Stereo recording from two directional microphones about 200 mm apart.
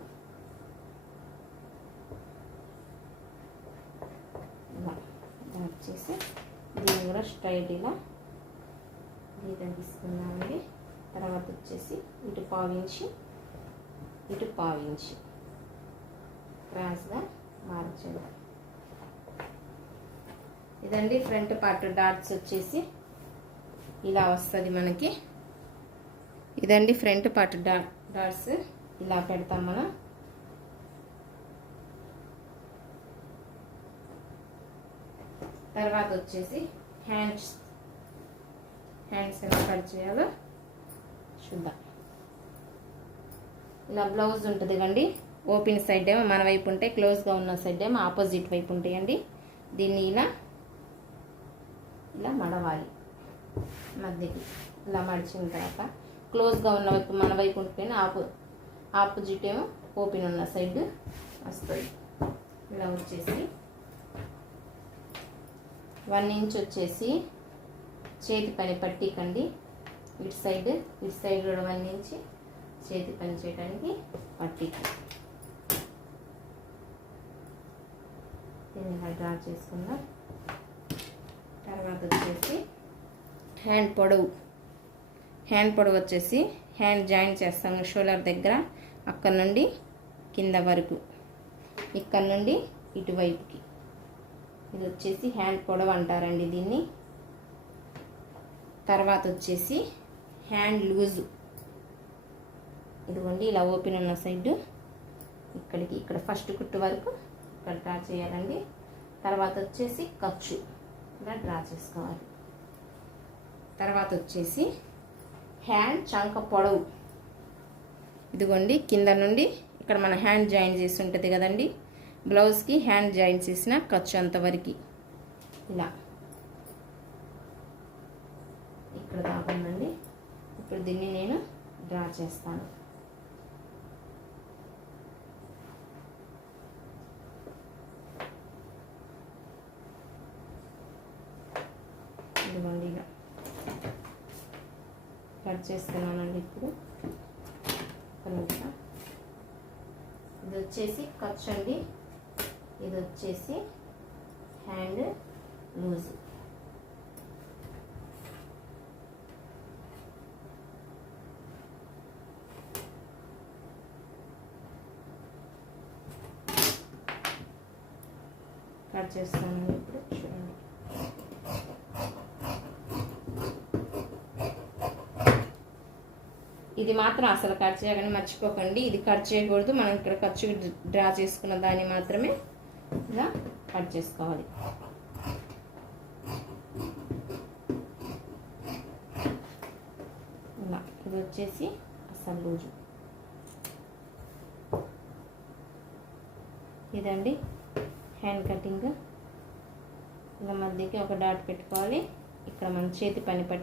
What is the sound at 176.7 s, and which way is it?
A woman's voice, 25° right (ahead or behind).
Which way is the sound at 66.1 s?
30° right (ahead or behind).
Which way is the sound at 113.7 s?
50° right (ahead or behind).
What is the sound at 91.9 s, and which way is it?
A woman's voice, 40° right (ahead or behind).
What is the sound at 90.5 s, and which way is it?
A woman's voice, 55° right (ahead or behind).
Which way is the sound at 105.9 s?
15° right (ahead or behind).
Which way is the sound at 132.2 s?
30° right (ahead or behind).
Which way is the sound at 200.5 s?
35° right (ahead or behind).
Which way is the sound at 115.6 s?
30° right (ahead or behind).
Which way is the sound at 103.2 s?
25° right (ahead or behind).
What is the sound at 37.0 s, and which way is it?
A woman's voice, 50° right (ahead or behind).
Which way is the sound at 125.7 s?
40° right (ahead or behind).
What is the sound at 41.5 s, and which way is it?
A woman's voice, 35° right (ahead or behind).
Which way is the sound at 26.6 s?
45° right (ahead or behind).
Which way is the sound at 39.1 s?
55° right (ahead or behind).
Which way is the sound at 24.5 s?
55° right (ahead or behind).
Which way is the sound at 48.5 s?
45° right (ahead or behind).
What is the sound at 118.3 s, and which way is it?
A woman's voice, 55° right (ahead or behind).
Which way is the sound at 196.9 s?
35° right (ahead or behind).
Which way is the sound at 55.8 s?
25° right (ahead or behind).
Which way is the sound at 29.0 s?
30° right (ahead or behind).